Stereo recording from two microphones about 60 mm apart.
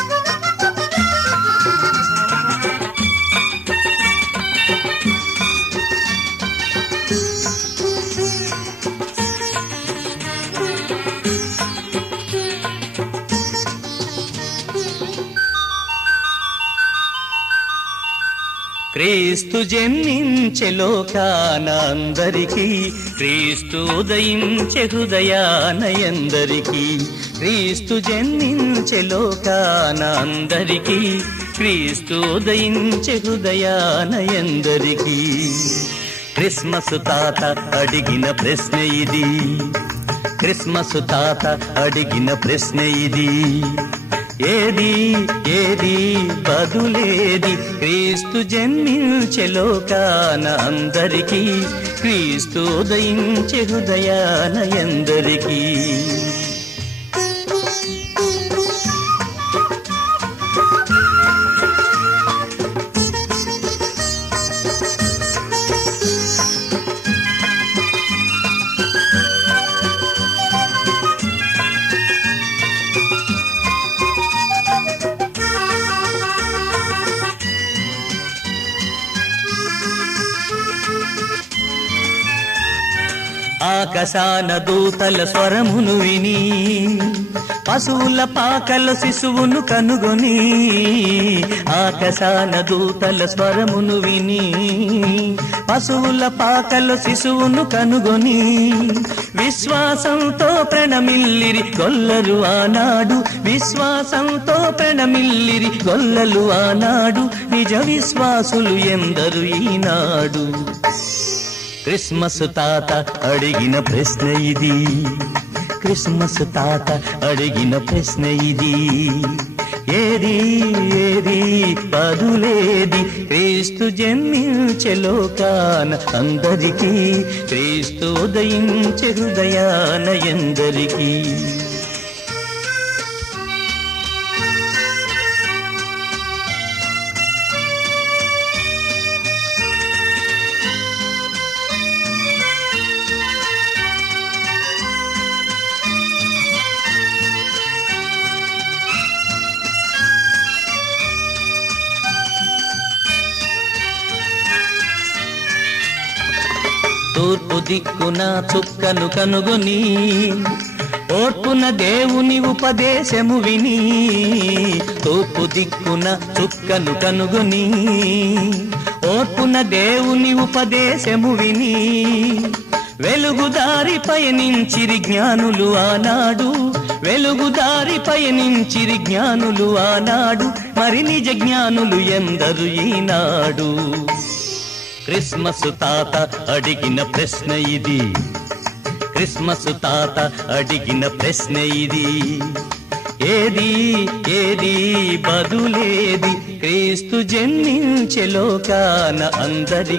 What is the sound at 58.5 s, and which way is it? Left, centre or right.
Sitar, right.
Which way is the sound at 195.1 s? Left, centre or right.
Right.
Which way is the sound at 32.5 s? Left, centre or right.
Right.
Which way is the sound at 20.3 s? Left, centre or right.
Right.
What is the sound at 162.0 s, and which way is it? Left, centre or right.
Music, right.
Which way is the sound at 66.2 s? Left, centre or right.
Right.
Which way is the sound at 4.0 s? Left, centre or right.
Right.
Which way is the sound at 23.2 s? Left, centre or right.
Right.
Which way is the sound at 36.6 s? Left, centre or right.
Right.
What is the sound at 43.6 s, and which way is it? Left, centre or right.
Music, right.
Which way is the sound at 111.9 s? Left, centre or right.
Centre.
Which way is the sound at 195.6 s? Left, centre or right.
Right.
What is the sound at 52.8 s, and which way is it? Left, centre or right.
Music of bollywood, right.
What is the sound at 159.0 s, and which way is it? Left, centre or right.
Music, right.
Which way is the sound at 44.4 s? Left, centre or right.
Right.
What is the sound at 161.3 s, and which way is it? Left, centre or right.
Music, right.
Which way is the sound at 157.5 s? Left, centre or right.
Right.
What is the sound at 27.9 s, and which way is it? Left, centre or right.
Music, right.